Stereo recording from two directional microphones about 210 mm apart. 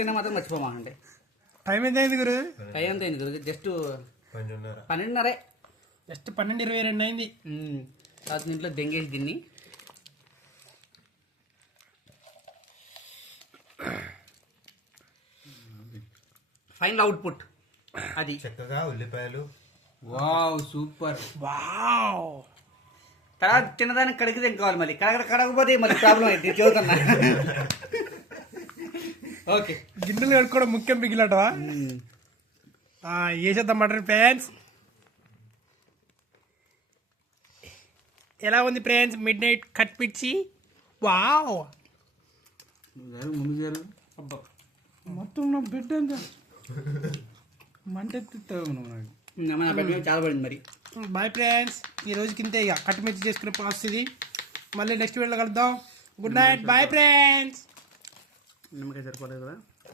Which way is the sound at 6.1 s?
25° right (ahead or behind).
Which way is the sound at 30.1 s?
15° right (ahead or behind).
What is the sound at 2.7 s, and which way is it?
Speech, 30° left (ahead or behind).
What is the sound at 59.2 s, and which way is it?
Speech, 10° left (ahead or behind).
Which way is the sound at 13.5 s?
5° right (ahead or behind).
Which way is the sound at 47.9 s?
Centre (ahead or behind).